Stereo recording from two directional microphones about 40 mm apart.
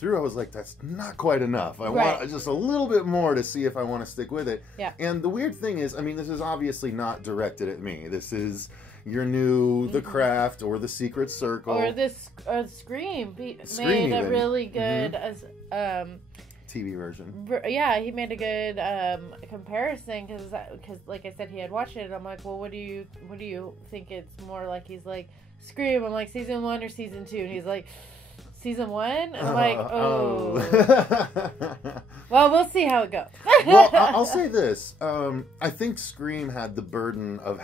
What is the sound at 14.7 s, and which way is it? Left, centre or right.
A woman's voice, centre.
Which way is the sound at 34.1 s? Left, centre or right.
Left.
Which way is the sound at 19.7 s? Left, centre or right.
Centre.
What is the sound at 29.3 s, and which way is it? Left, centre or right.
A woman's voice, left.